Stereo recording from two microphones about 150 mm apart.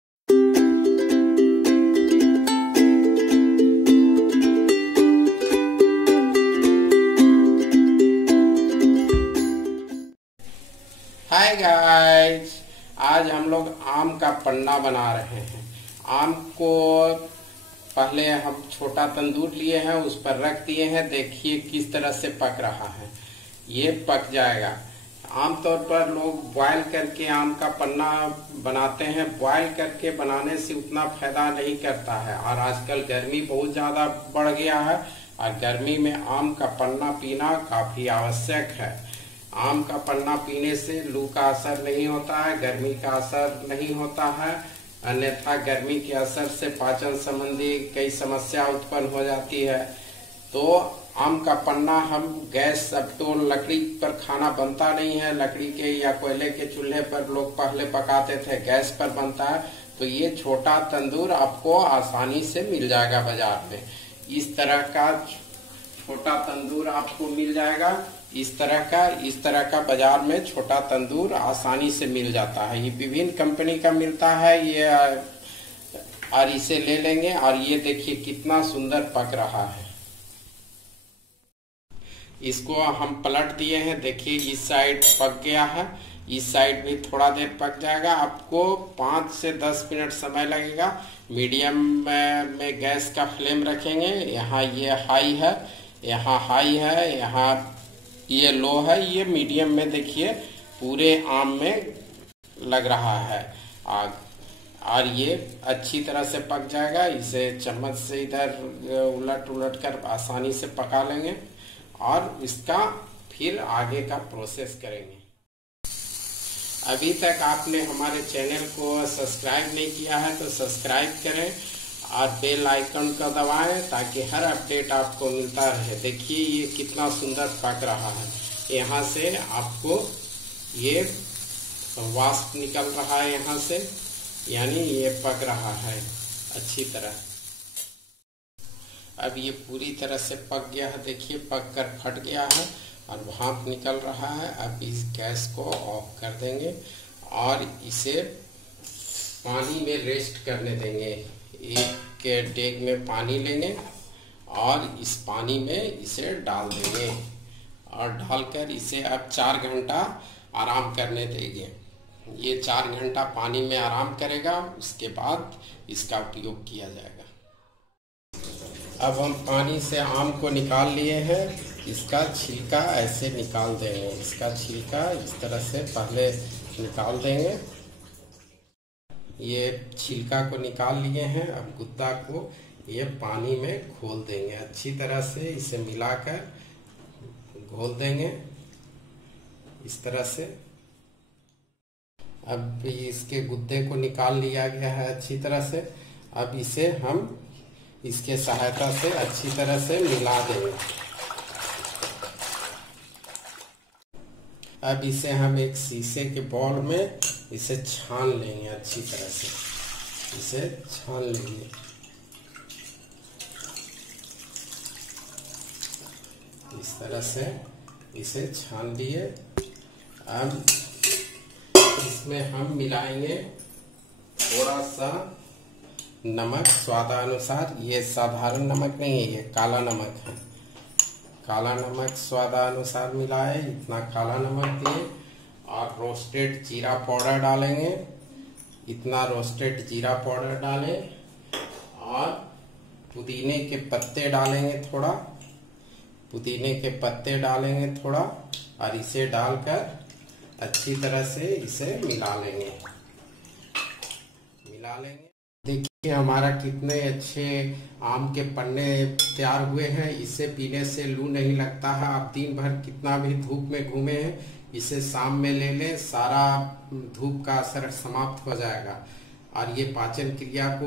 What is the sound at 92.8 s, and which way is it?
Speech, 60° left (ahead or behind).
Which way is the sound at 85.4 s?
50° left (ahead or behind).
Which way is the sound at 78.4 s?
55° left (ahead or behind).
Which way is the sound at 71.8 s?
65° left (ahead or behind).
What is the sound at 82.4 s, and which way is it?
Speech, 55° left (ahead or behind).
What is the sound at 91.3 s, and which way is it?
Speech, 60° left (ahead or behind).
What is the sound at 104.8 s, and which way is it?
Speech, 60° left (ahead or behind).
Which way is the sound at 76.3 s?
65° left (ahead or behind).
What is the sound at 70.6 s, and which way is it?
Cutlery, 50° left (ahead or behind).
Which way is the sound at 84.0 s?
Centre (ahead or behind).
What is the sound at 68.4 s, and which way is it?
Speech, 40° left (ahead or behind).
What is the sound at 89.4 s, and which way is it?
Speech, 55° left (ahead or behind).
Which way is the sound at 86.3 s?
55° left (ahead or behind).